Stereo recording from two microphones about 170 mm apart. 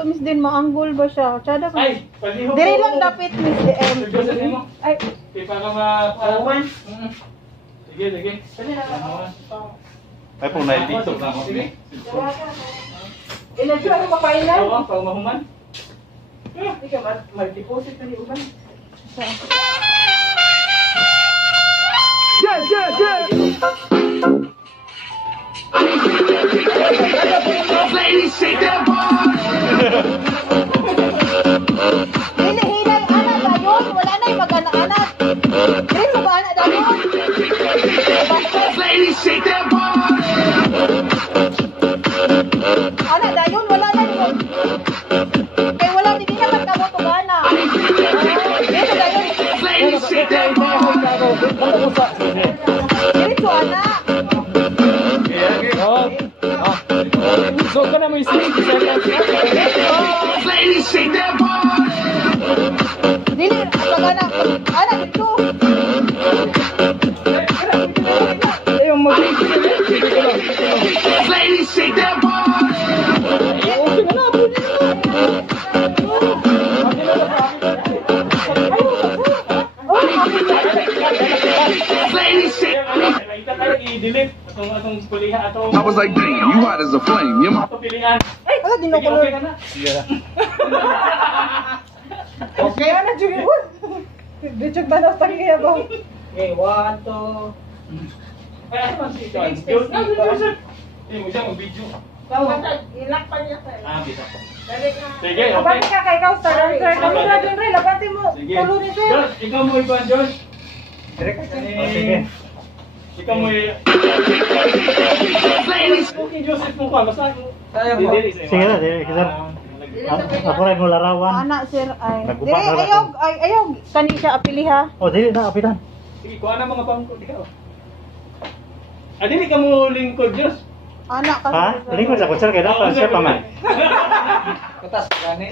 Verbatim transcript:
Miss din, maanggol ba siya? Tsada ba? Ay, palihog. Diri lang dapat, Miss D M. Ay. Kaya para ma-awan. Sige, sige. Ay, kung na-tiktok na ako. Sige. Ilan siya ang mapailan? Oo, pag mahuman. Hindi ka, mag-deposit na ni Uban. Saan? Yeah, yeah, yeah! Ladies, shake that ball! Hinihilang anak na yun. Wala na yung mag-anak-anak. Hindi sa ba anak na yun? Ladies, shake that ball! Anak na yun. Wala na yun. Kaya wala, hindi naman kabutugan na. Dito na yun. Ladies, shake that ball! Dito anak. So ka na mo sixty seconds. Ladies, shake that ball. Dili, pag anak, anak dito. Ayaw mo. Ladies, shake that ball. Okay na na. Ladies, shake. I-delete atong atong kuliha atong. I was like, damn, you hot as a flame. You ato pilihan. Ay, ala din ako. Okay na. Yeah. Okay na jugi. Bichog ba na tagiya ba? Okay, one, two. Ay, ano man si John? Eh, mo siya mag-video. Ilak pa niya tayo. Ah, bisa. Sige, okay. Abang ka kay ikaw star. Kamu na din rin, labati mo. Tulo ni sir. Josh, ikaw mo iban, Josh. Direct ka sige. Ikaw mo y... Okay, Joseph mo ka. Basta mo. Sige na, dire. Ako rin mo larawan. Anak, sir. Dire, ayaw. Ayaw. Kani siya apili ha. O, dire na, apitan. Sige, kuha na mga pangkod. Ikaw. Ah, dili ka mo lingkod, Diyos. Anak kasi. Ha? Lingkod ako, sir. Kaya dapat siya pa man. Kutas, gani.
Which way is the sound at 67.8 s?
5° right (ahead or behind).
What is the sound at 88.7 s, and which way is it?
Speech, 20° left (ahead or behind).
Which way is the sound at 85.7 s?
5° right (ahead or behind).